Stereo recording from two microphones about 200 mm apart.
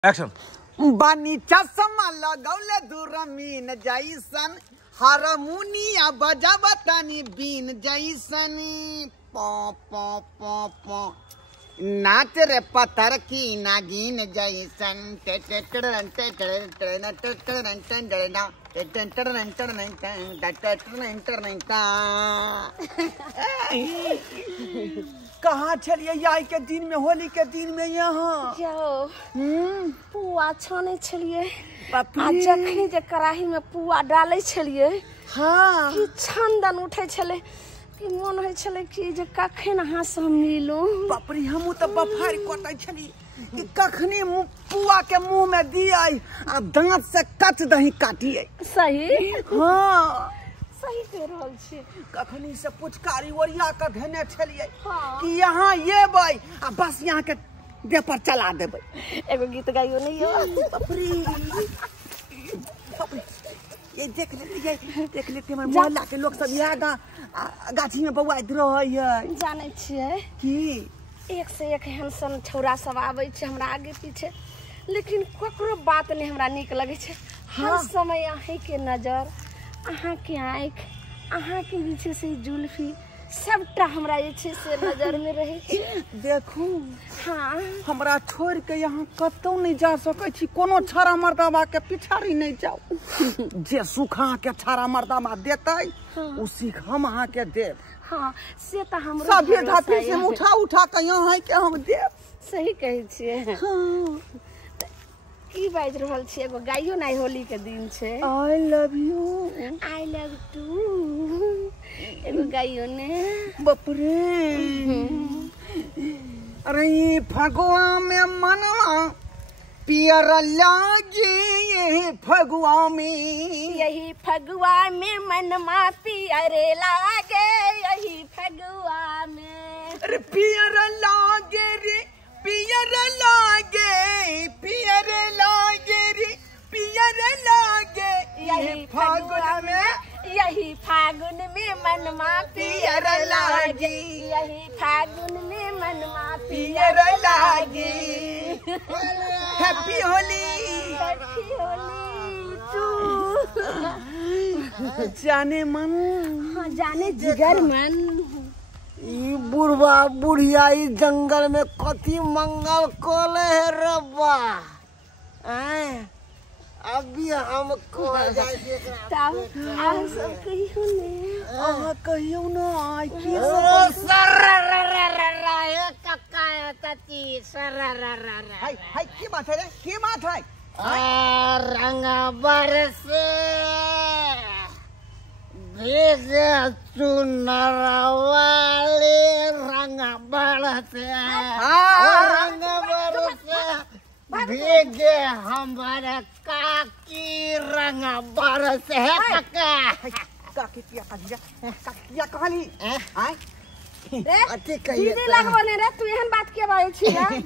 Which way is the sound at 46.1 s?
15° right (ahead or behind).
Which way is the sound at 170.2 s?
10° right (ahead or behind).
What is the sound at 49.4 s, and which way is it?
Speech, 10° right (ahead or behind).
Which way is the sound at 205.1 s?
5° left (ahead or behind).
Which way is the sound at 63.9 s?
15° right (ahead or behind).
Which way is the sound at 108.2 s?
10° right (ahead or behind).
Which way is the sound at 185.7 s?
20° right (ahead or behind).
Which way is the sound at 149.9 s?
5° right (ahead or behind).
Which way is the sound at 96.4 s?
10° right (ahead or behind).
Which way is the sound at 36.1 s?
Centre (ahead or behind).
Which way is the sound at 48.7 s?
5° left (ahead or behind).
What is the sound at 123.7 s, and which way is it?
Speech, centre (ahead or behind).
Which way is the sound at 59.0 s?
Centre (ahead or behind).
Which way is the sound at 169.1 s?
5° left (ahead or behind).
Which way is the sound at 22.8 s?
5° right (ahead or behind).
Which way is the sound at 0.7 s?
15° right (ahead or behind).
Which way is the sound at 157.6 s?
50° left (ahead or behind).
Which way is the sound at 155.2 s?
Centre (ahead or behind).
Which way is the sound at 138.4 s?
10° right (ahead or behind).